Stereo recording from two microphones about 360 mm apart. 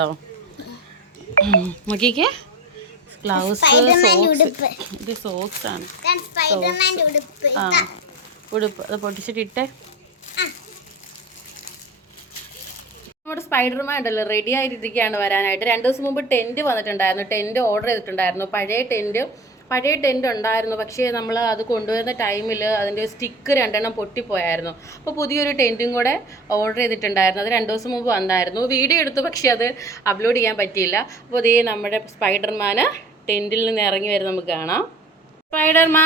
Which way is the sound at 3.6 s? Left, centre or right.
Left.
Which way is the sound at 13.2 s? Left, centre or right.
Centre.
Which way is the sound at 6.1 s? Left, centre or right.
Left.